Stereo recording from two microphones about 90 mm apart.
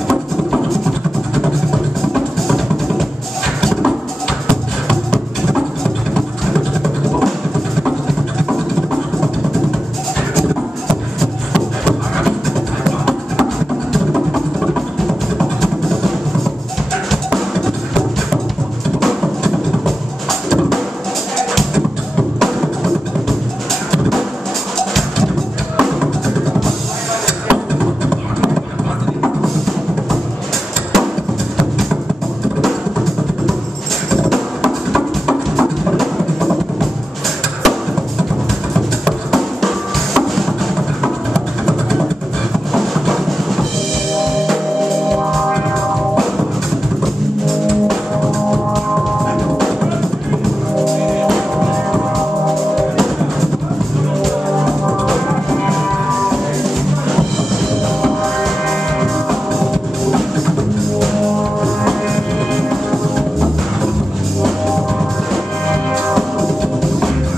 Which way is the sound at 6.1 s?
Centre (ahead or behind).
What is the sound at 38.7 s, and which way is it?
Music, centre (ahead or behind).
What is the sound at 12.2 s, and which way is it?
Music, centre (ahead or behind).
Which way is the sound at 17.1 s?
Centre (ahead or behind).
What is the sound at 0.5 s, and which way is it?
Music, centre (ahead or behind).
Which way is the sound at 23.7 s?
Centre (ahead or behind).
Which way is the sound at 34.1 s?
5° left (ahead or behind).